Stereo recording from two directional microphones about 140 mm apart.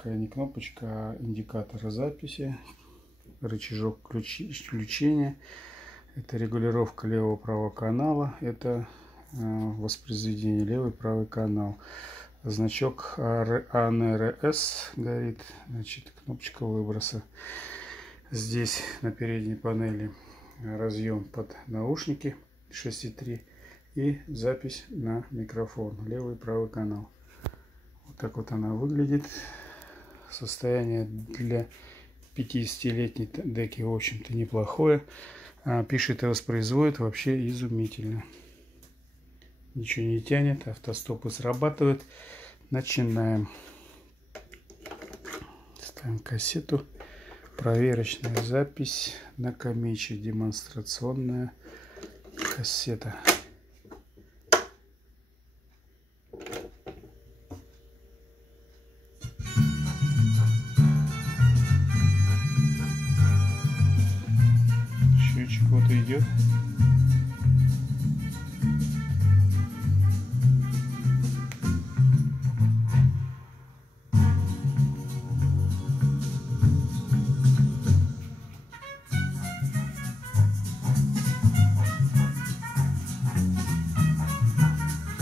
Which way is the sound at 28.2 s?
15° left (ahead or behind).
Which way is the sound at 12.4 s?
10° left (ahead or behind).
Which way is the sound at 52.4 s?
Centre (ahead or behind).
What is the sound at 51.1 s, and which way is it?
Speech, 10° right (ahead or behind).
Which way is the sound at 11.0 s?
15° right (ahead or behind).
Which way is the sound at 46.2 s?
10° left (ahead or behind).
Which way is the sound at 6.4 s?
10° right (ahead or behind).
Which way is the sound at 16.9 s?
15° left (ahead or behind).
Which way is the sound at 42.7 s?
20° left (ahead or behind).